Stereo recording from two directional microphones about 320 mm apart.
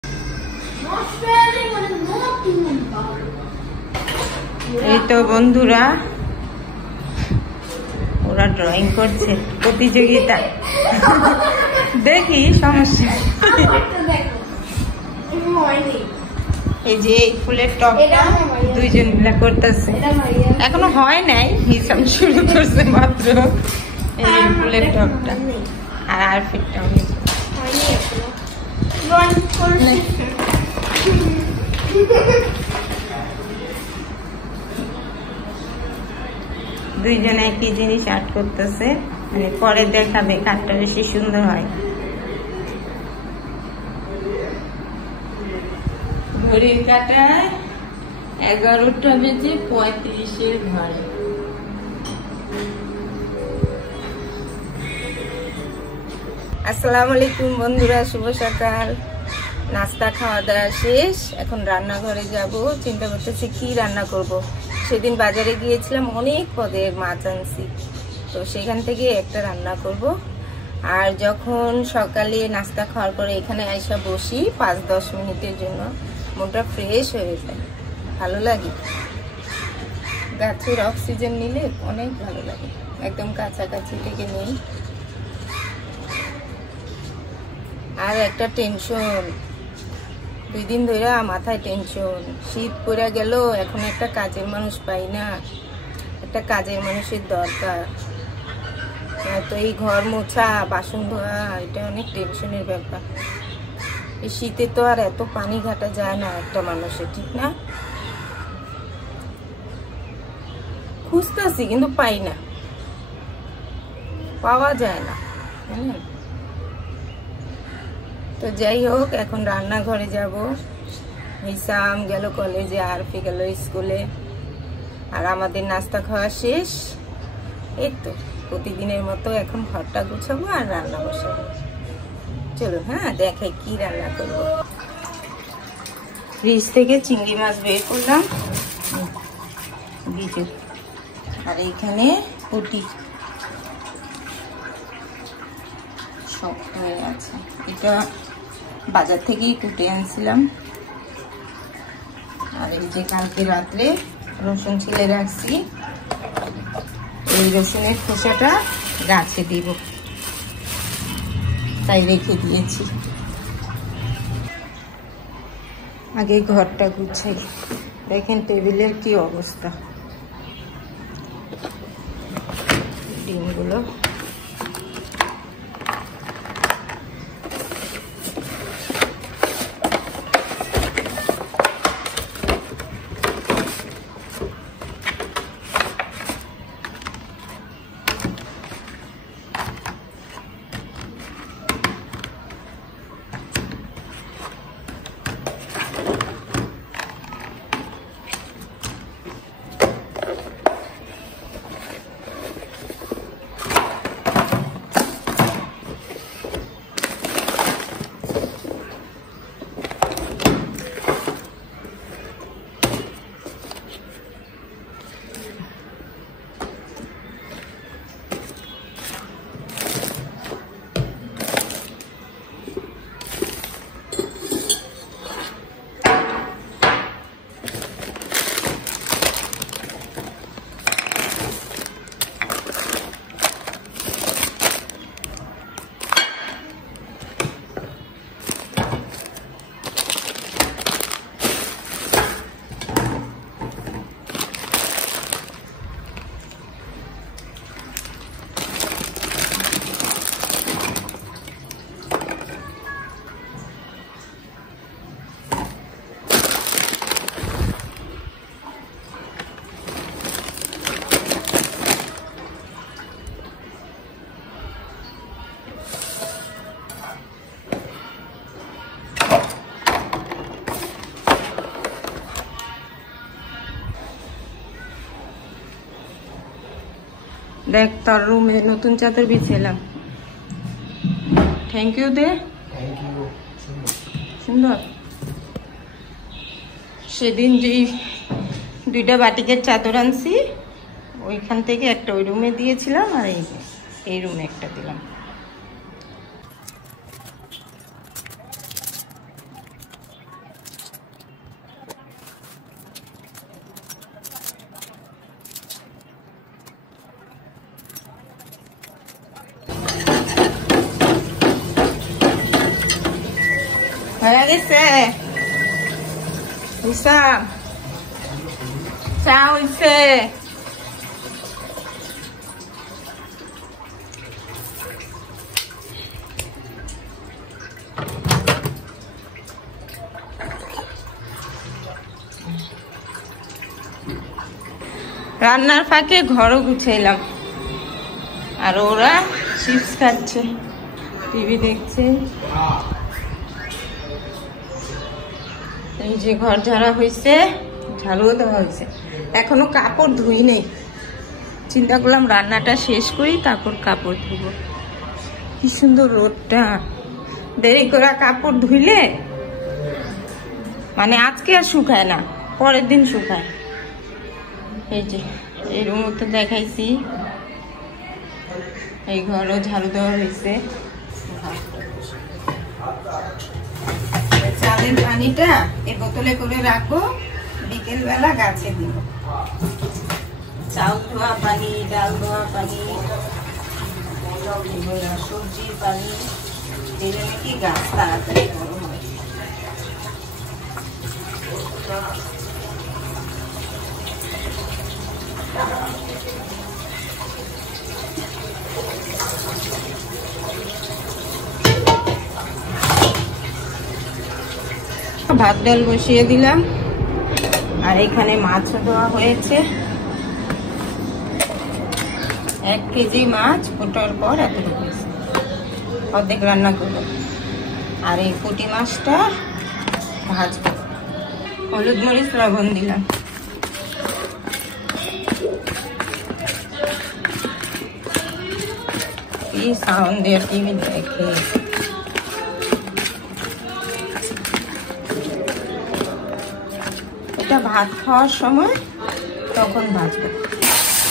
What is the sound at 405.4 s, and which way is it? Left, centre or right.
A woman's voice, centre.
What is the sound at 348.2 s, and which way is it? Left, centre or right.
A woman's voice, centre.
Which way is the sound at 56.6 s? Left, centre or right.
Centre.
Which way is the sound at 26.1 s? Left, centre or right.
Centre.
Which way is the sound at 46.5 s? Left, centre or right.
Centre.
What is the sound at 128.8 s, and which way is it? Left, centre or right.
A woman's voice, centre.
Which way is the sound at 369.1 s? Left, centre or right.
Centre.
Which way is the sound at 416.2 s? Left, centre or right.
Centre.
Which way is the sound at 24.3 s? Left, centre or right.
Centre.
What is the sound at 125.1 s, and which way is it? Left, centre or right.
A woman's voice, centre.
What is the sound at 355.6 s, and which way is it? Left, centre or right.
A woman's voice, centre.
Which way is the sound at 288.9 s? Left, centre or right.
Centre.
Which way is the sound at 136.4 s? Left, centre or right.
Centre.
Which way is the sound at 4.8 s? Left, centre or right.
Centre.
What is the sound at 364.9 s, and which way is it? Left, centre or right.
A woman's voice, centre.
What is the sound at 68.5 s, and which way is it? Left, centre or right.
A woman's voice, centre.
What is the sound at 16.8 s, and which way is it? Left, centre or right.
A woman's voice, centre.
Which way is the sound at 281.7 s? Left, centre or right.
Centre.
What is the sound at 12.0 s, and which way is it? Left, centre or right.
A woman's voice, centre.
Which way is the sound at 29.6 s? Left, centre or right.
Centre.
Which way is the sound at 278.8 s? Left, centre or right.
Centre.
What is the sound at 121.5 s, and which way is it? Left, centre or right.
A woman's voice, centre.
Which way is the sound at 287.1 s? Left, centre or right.
Centre.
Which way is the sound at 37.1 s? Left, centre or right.
Centre.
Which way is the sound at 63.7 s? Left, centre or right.
Centre.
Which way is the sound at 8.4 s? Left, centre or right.
Centre.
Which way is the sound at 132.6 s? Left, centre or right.
Centre.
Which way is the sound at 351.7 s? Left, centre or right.
Centre.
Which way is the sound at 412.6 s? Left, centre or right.
Centre.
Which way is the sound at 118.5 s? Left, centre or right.
Centre.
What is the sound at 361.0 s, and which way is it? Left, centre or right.
A woman's voice, centre.